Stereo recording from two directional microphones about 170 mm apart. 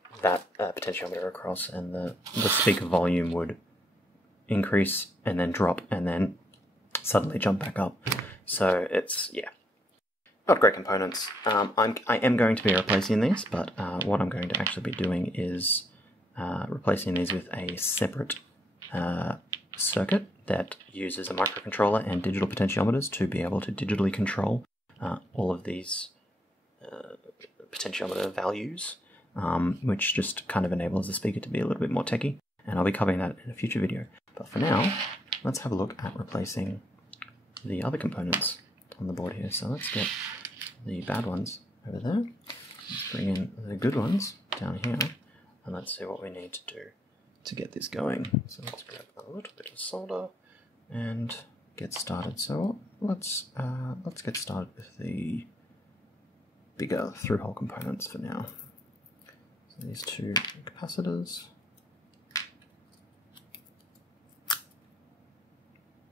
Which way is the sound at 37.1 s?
10° left (ahead or behind).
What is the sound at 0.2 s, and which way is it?
Speech, 15° left (ahead or behind).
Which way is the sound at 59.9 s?
20° left (ahead or behind).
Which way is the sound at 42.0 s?
25° left (ahead or behind).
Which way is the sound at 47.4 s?
15° right (ahead or behind).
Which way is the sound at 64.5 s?
25° left (ahead or behind).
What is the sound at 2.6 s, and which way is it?
Speech, 5° left (ahead or behind).